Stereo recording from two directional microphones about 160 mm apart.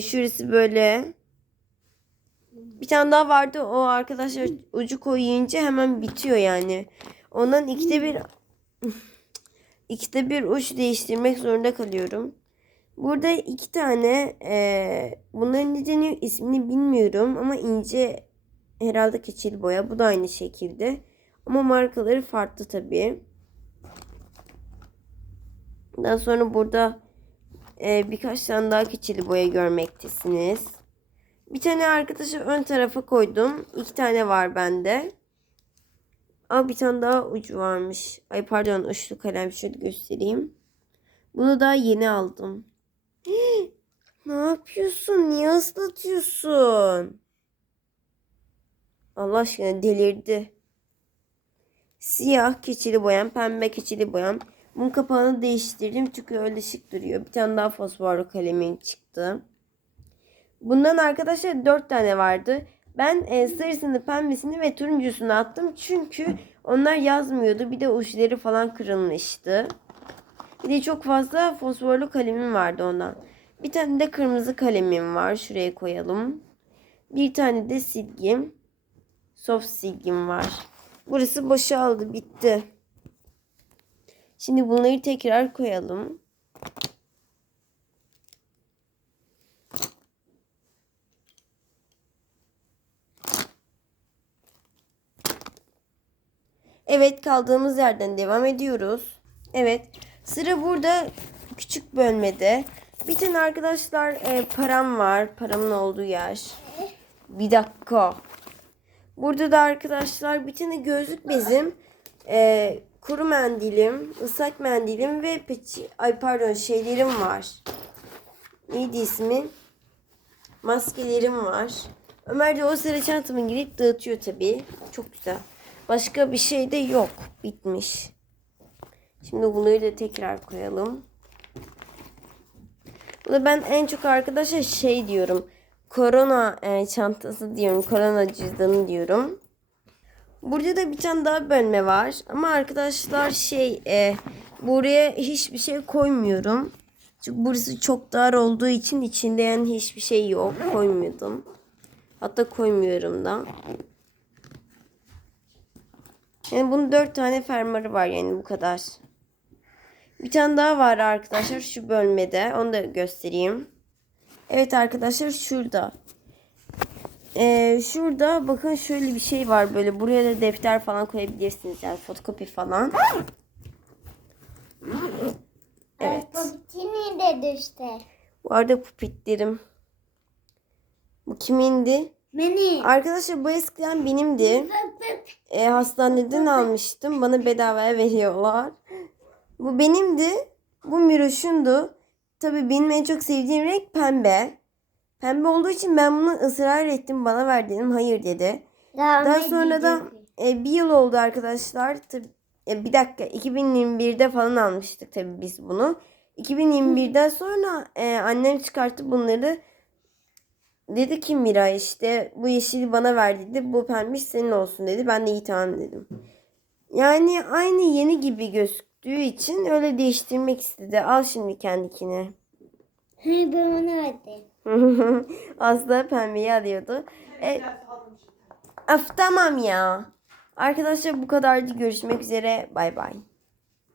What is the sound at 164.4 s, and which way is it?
A woman's voice, 20° right (ahead or behind).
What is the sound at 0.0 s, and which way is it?
Speech, 10° right (ahead or behind).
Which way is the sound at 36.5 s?
10° right (ahead or behind).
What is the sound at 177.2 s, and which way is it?
A child's voice, 50° left (ahead or behind).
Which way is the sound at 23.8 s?
20° left (ahead or behind).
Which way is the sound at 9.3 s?
Centre (ahead or behind).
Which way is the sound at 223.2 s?
75° left (ahead or behind).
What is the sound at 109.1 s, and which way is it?
A woman's voice, 10° right (ahead or behind).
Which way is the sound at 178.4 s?
15° right (ahead or behind).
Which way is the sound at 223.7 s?
35° left (ahead or behind).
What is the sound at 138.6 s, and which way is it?
A woman's voice, 15° right (ahead or behind).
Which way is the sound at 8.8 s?
10° left (ahead or behind).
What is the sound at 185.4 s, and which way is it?
A woman's voice, 30° right (ahead or behind).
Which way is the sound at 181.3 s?
25° right (ahead or behind).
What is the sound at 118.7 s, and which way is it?
A woman's voice, 15° right (ahead or behind).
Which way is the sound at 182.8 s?
20° right (ahead or behind).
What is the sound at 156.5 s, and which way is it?
A woman's voice, 5° left (ahead or behind).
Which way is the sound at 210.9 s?
10° right (ahead or behind).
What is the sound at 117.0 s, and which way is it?
Speech, 20° right (ahead or behind).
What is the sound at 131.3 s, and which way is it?
Crumpling, 55° left (ahead or behind).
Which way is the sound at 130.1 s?
Centre (ahead or behind).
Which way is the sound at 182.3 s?
65° left (ahead or behind).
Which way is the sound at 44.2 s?
10° right (ahead or behind).